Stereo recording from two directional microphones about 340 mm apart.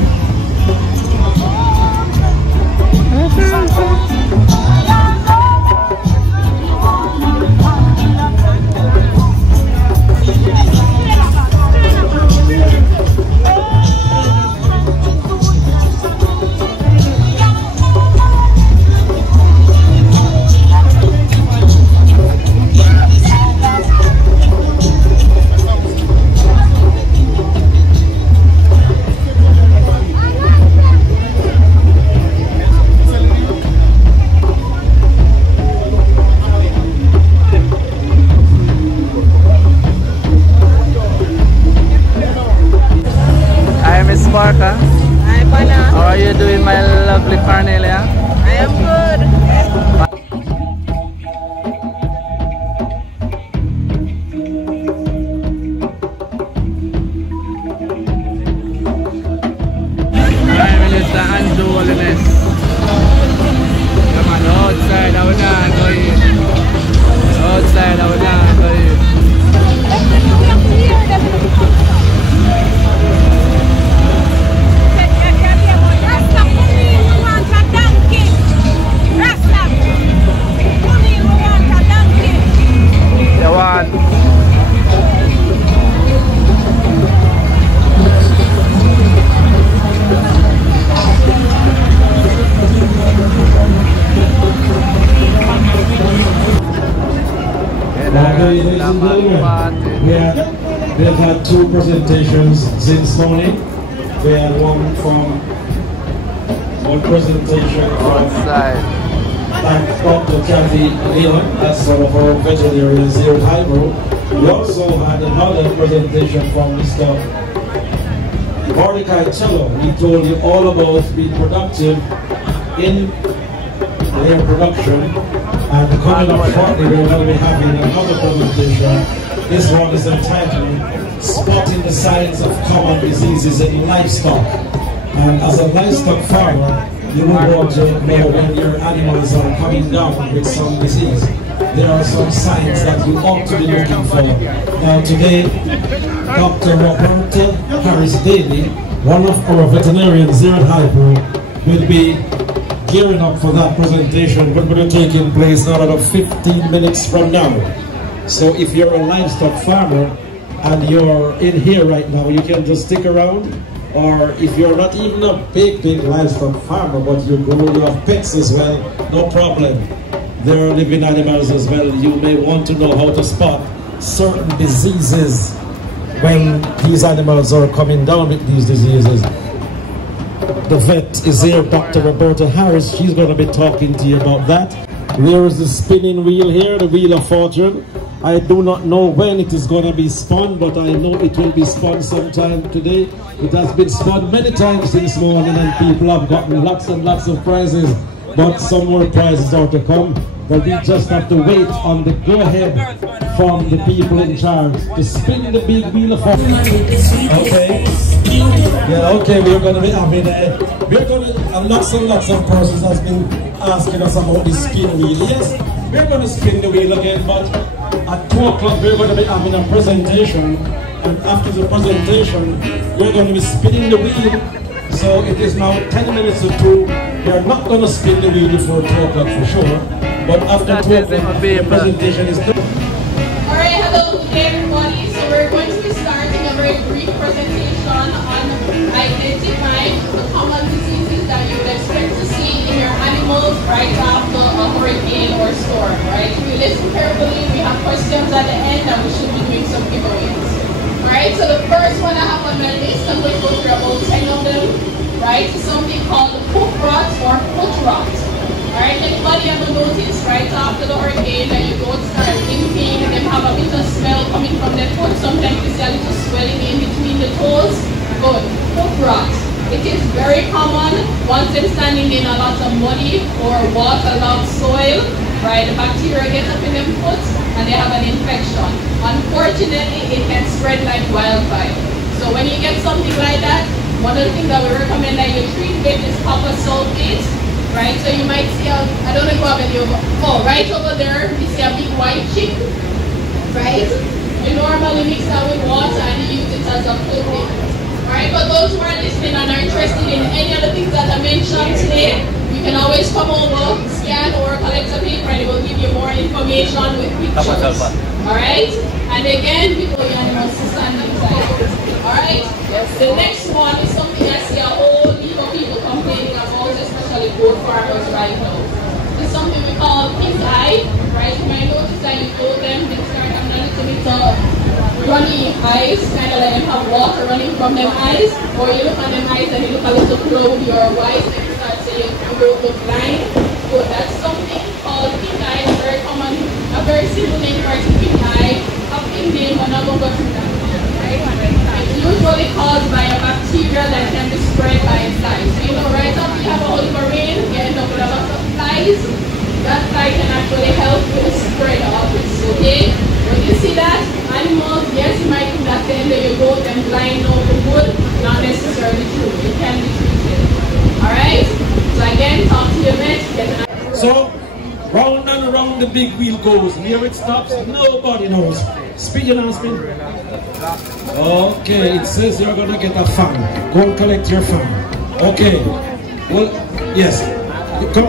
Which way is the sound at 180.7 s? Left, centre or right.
Left.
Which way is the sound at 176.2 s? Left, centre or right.
Centre.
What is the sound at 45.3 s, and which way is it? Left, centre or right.
Vehicle, centre.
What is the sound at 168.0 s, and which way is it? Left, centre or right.
A man's voice, centre.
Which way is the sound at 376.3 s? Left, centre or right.
Left.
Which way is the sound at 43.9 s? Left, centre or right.
Centre.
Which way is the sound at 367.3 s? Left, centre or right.
Left.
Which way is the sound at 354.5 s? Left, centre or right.
Centre.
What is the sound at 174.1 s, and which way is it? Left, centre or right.
Speech, centre.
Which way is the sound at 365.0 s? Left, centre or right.
Left.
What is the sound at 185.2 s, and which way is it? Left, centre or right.
A man's voice, centre.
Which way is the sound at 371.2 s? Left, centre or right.
Left.